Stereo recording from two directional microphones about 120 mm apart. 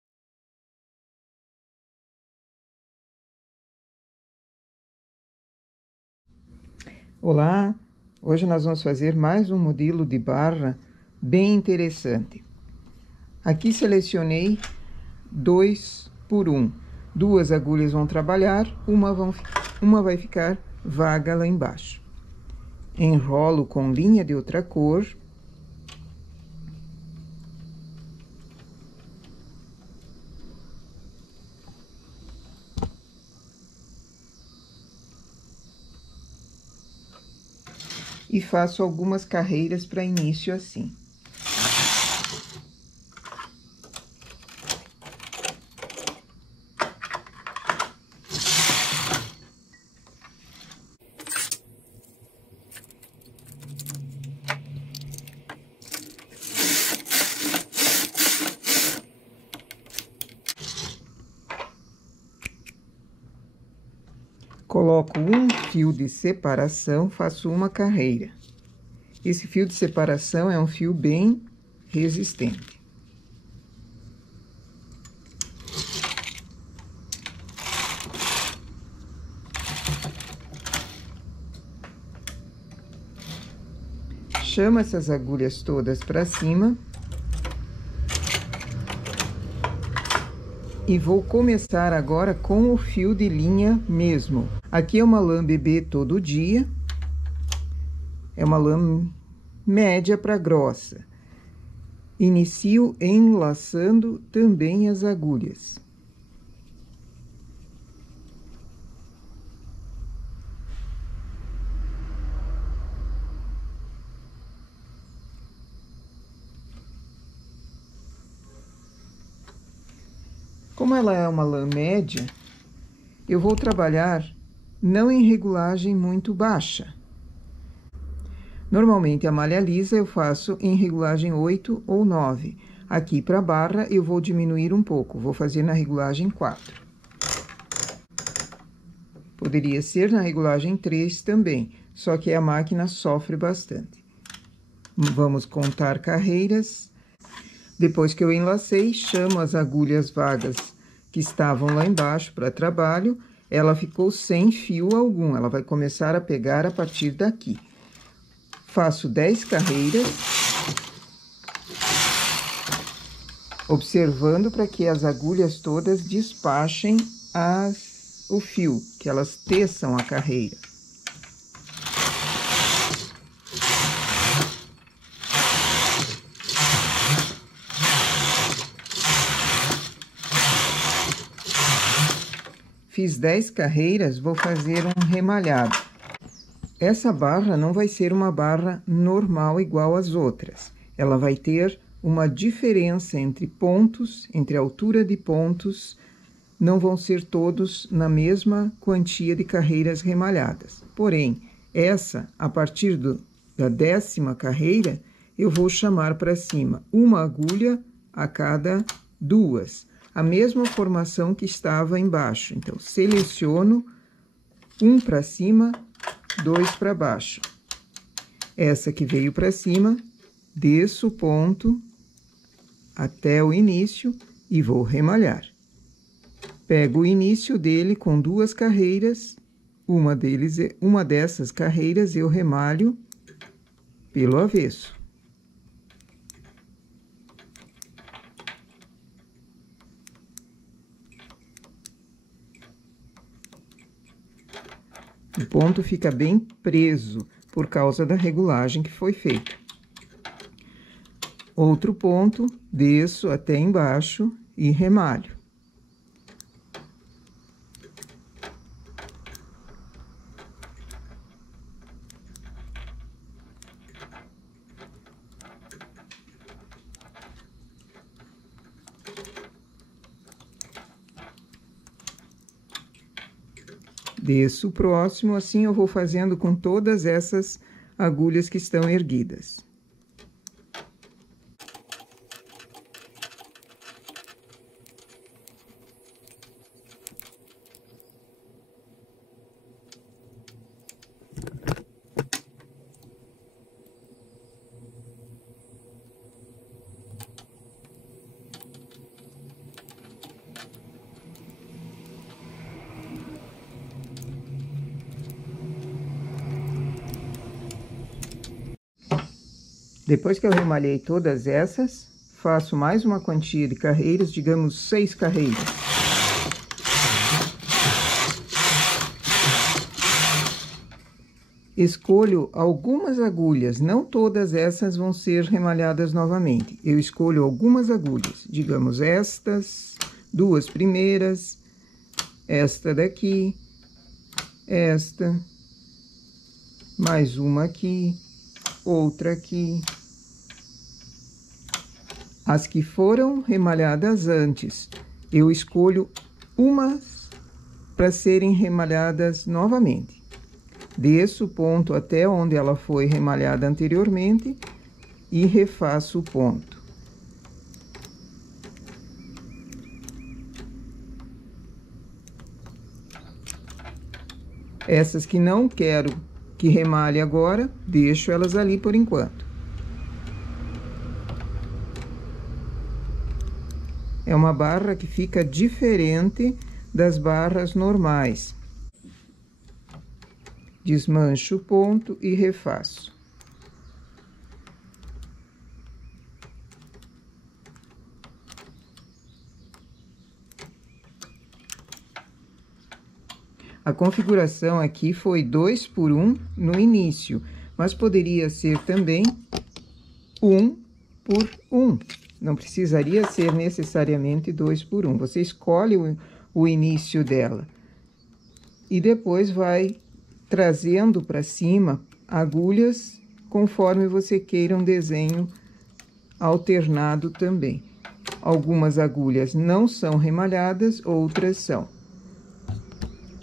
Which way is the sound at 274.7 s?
25° left (ahead or behind).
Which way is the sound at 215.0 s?
10° left (ahead or behind).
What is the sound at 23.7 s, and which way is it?
Speech, 15° left (ahead or behind).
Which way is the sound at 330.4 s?
20° left (ahead or behind).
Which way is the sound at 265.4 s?
5° left (ahead or behind).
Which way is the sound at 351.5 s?
25° left (ahead or behind).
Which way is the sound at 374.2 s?
25° left (ahead or behind).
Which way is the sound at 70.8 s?
15° left (ahead or behind).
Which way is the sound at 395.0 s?
50° right (ahead or behind).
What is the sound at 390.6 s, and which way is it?
Vehicle, 5° left (ahead or behind).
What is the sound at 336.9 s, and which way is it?
Speech, 5° left (ahead or behind).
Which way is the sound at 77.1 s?
5° left (ahead or behind).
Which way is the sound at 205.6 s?
15° left (ahead or behind).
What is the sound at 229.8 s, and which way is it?
Speech, 25° left (ahead or behind).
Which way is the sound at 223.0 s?
20° left (ahead or behind).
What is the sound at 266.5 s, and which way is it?
Goat, 5° left (ahead or behind).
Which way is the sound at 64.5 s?
20° left (ahead or behind).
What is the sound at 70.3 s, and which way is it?
Speech, 10° right (ahead or behind).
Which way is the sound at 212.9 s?
10° left (ahead or behind).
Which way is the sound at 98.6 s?
15° left (ahead or behind).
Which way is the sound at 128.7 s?
10° left (ahead or behind).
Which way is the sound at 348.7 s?
35° left (ahead or behind).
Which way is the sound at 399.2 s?
Centre (ahead or behind).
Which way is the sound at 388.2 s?
5° left (ahead or behind).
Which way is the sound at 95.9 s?
10° right (ahead or behind).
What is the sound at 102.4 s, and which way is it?
Speech, 50° right (ahead or behind).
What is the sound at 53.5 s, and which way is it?
Keys jangling, centre (ahead or behind).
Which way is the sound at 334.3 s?
10° left (ahead or behind).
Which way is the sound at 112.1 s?
15° left (ahead or behind).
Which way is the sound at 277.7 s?
25° left (ahead or behind).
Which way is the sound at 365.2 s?
15° left (ahead or behind).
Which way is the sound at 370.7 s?
15° left (ahead or behind).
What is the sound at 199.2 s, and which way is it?
Speech, 25° left (ahead or behind).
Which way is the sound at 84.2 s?
5° left (ahead or behind).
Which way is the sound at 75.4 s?
Centre (ahead or behind).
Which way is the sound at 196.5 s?
15° left (ahead or behind).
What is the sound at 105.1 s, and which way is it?
Speech, 15° left (ahead or behind).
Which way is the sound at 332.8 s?
15° left (ahead or behind).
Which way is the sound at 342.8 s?
25° left (ahead or behind).